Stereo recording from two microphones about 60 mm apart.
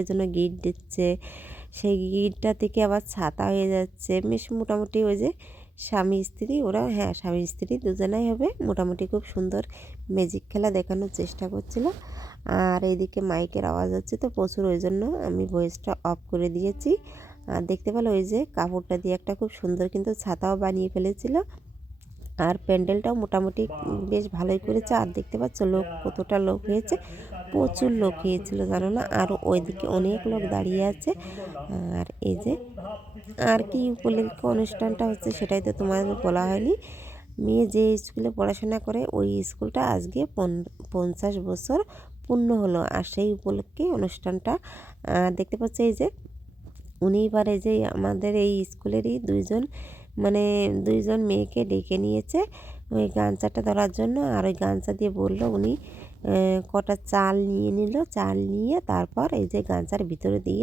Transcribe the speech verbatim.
জন্য গিট দিচ্ছে, সেই গিটটা থেকে আবার ছাতা হয়ে যাচ্ছে। বেশ মোটামুটি ওই যে স্বামী স্ত্রী, ওরা হ্যাঁ স্বামী স্ত্রী দুজনাই হবে। মোটামুটি খুব সুন্দর ম্যাজিক খেলা দেখানোর চেষ্টা করছিল। আর এইদিকে মাইকের আওয়াজ হচ্ছে তো প্রচুর, ওই জন্য আমি ভয়েসটা অফ করে দিয়েছি। আর দেখতে পেলো ওই যে কাপড়টা দিয়ে একটা খুব সুন্দর কিন্তু ছাতাও বানিয়ে ফেলেছিল। আর প্যান্ডেলটাও মোটামুটি বেশ ভালোই করেছে। আর দেখতে পাচ্ছ লোক কতটা লোক হয়েছে, প্রচুর লোক হয়েছিল জানো না। আর ওইদিকে অনেক লোক দাঁড়িয়ে আছে। আর এই যে আর কি উপলক্ষে অনুষ্ঠানটা হচ্ছে সেটাই তো তোমাদের বলা হয়নি। মেয়ে যে স্কুলে পড়াশোনা করে ওই স্কুলটা আজকে পঞ্চাশ বছর পূর্ণ হলো, আর সেই উপলক্ষে অনুষ্ঠানটা দেখতে পাচ্ছ। এই যে উনি পারে যে আমাদের এই স্কুলেরই দুইজন মানে দুইজন মেয়েকে ডেকে নিয়েছে ওই গামছাটা ধরার জন্য। আর ওই গামছা দিয়ে বললো উনি কটা চাল নিয়ে নিল, চাল নিয়ে তারপর এই যে গামছার ভিতরে দিয়ে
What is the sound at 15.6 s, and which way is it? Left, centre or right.
A woman's voice, right.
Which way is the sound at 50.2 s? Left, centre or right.
Right.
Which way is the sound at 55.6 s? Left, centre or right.
Right.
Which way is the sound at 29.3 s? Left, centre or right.
Centre.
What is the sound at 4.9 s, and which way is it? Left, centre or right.
A woman's voice, right.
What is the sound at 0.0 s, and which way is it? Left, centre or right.
A woman's voice, right.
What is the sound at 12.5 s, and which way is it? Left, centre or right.
A woman's voice, right.